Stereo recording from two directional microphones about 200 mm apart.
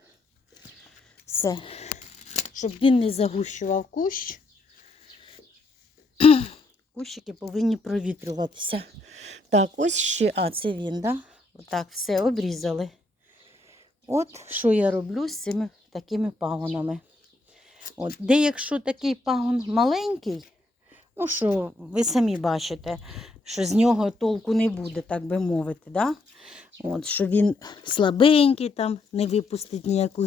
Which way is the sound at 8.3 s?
25° right (ahead or behind).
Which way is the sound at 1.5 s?
30° left (ahead or behind).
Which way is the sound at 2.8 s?
30° left (ahead or behind).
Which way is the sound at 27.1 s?
10° left (ahead or behind).